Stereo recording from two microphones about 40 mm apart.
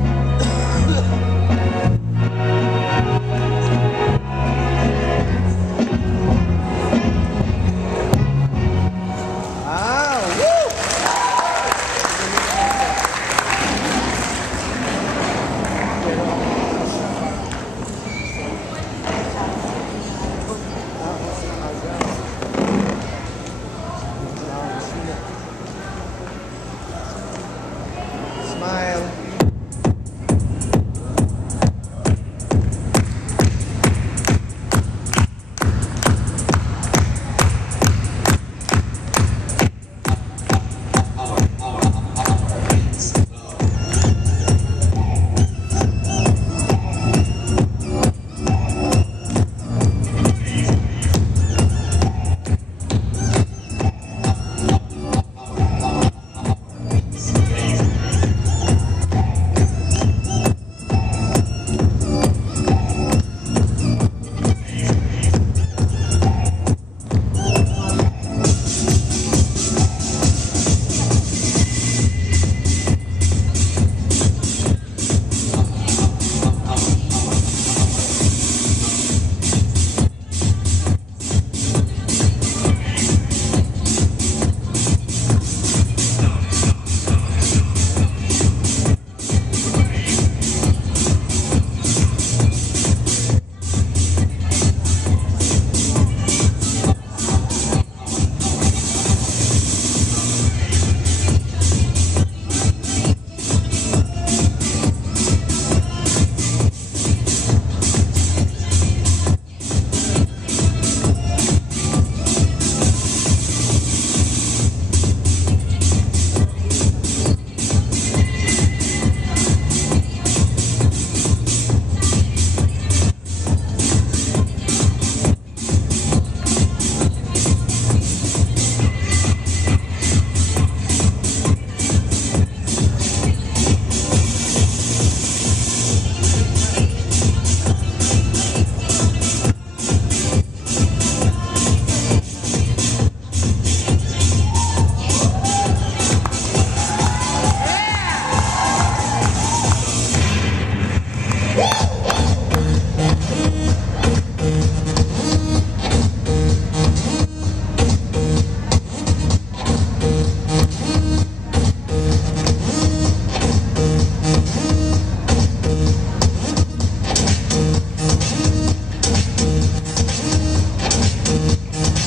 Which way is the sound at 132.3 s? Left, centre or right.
Centre.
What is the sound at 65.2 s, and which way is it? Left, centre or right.
Music, centre.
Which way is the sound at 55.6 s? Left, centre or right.
Centre.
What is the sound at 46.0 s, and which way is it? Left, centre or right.
Music, centre.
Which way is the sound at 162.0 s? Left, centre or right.
Centre.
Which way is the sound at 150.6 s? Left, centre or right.
Centre.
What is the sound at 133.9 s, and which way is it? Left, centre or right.
Music, centre.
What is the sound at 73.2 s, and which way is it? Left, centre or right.
Music, centre.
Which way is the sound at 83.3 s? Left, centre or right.
Centre.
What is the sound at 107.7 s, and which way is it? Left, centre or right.
Music, centre.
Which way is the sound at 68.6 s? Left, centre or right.
Centre.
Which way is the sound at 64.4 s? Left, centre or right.
Centre.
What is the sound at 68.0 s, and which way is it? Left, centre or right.
Music, centre.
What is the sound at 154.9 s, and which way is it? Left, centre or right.
Music, centre.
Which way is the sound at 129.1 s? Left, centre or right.
Centre.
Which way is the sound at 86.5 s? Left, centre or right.
Centre.